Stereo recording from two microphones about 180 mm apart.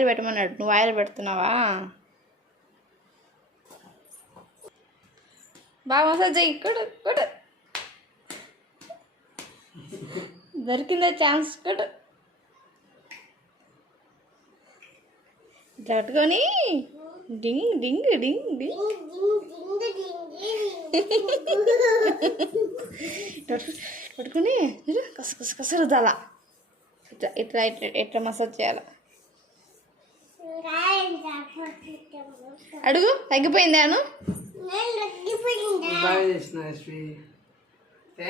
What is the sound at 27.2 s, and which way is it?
Speech, 45° right (ahead or behind).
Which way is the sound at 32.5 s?
45° right (ahead or behind).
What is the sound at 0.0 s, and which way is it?
Speech, 50° right (ahead or behind).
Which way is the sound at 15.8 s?
40° right (ahead or behind).